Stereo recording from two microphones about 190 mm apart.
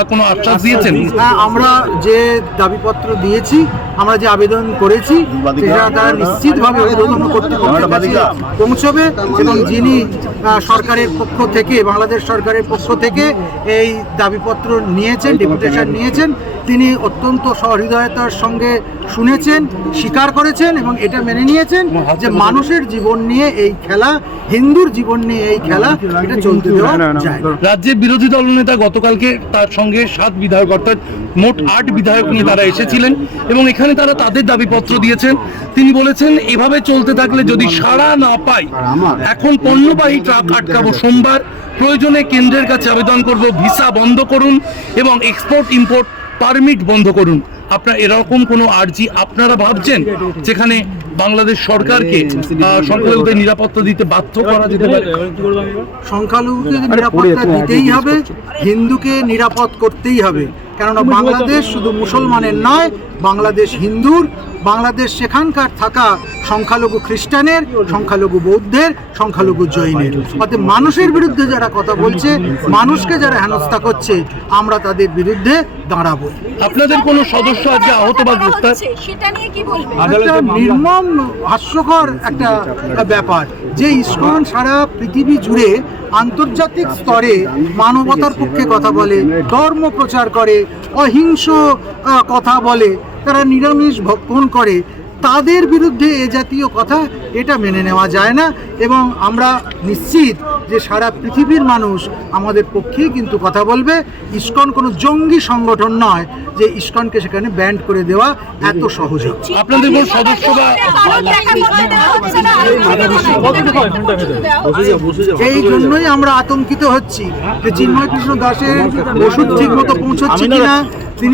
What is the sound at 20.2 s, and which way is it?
A man's voice, 5° right (ahead or behind).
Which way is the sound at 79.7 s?
40° right (ahead or behind).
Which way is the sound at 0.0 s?
50° left (ahead or behind).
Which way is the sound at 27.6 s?
55° left (ahead or behind).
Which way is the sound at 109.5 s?
60° left (ahead or behind).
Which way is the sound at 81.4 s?
5° right (ahead or behind).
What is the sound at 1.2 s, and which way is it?
Speech, 10° right (ahead or behind).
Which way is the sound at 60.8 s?
5° right (ahead or behind).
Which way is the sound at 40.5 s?
65° left (ahead or behind).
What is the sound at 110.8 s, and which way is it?
Speech, 35° right (ahead or behind).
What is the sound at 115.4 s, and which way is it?
Speech, 10° right (ahead or behind).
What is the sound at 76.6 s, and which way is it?
A man's voice, 50° left (ahead or behind).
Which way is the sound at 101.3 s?
5° right (ahead or behind).